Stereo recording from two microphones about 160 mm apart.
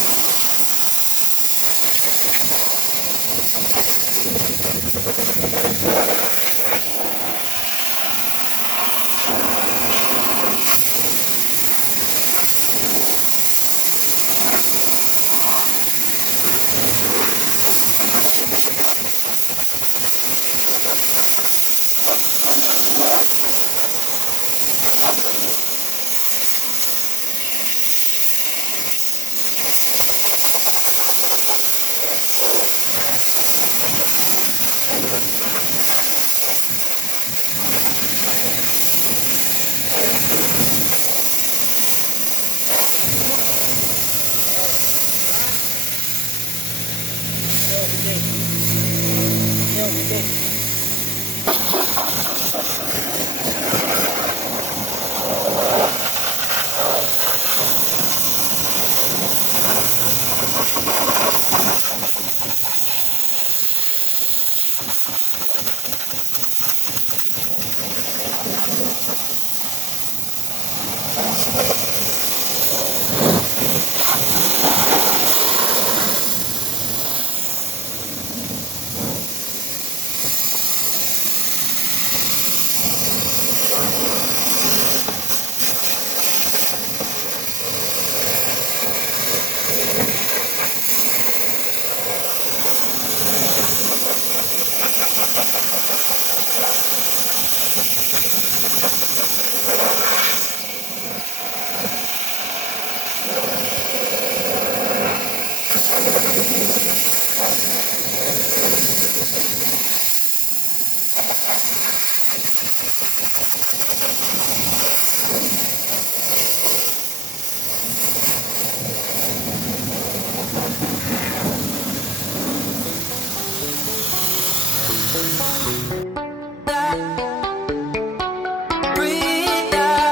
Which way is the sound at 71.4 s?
50° right (ahead or behind).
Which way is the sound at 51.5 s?
35° right (ahead or behind).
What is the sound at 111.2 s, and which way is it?
Steam, 60° right (ahead or behind).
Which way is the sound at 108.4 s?
60° right (ahead or behind).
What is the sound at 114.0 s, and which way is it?
Hiss, 55° right (ahead or behind).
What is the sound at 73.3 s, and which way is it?
Vehicle, 40° right (ahead or behind).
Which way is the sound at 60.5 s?
15° right (ahead or behind).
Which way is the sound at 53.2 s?
30° right (ahead or behind).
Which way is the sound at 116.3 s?
55° right (ahead or behind).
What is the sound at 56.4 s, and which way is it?
Hiss, 15° right (ahead or behind).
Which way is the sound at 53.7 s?
45° right (ahead or behind).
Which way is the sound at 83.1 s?
60° right (ahead or behind).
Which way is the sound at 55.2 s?
30° right (ahead or behind).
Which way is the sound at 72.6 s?
40° right (ahead or behind).